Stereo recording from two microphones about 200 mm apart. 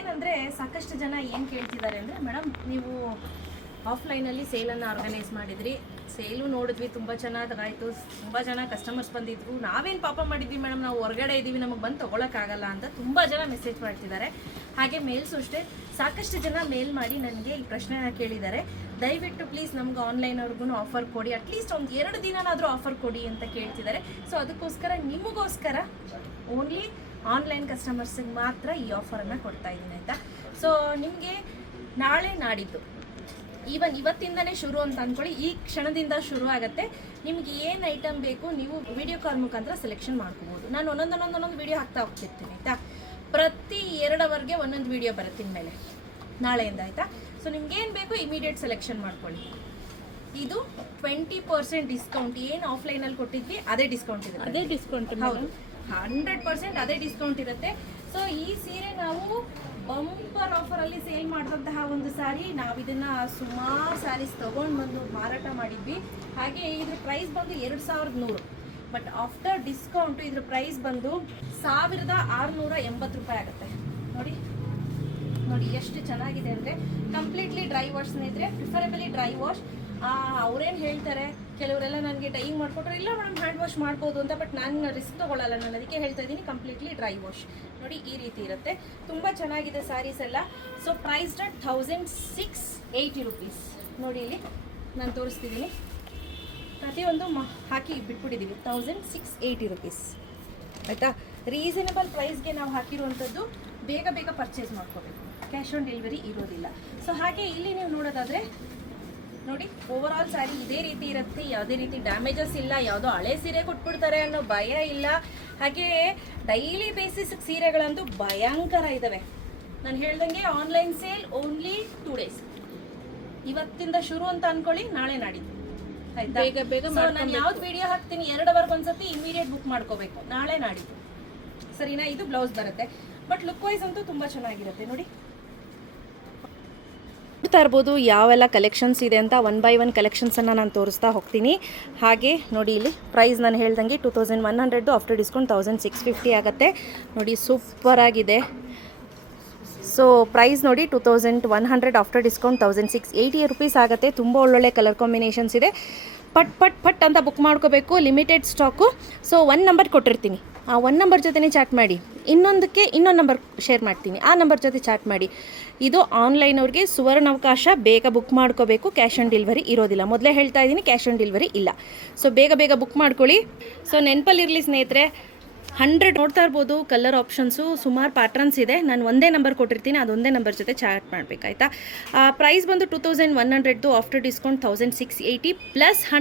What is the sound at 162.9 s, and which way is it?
A woman's voice, 20° right (ahead or behind).